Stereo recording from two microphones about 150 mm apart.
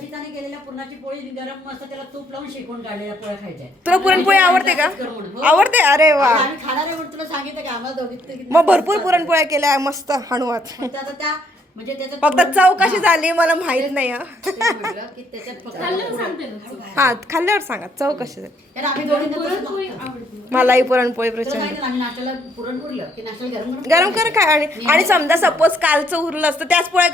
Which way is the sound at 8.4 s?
15° right (ahead or behind).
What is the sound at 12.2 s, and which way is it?
Speech, 10° right (ahead or behind).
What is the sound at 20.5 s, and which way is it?
A woman's voice, 15° right (ahead or behind).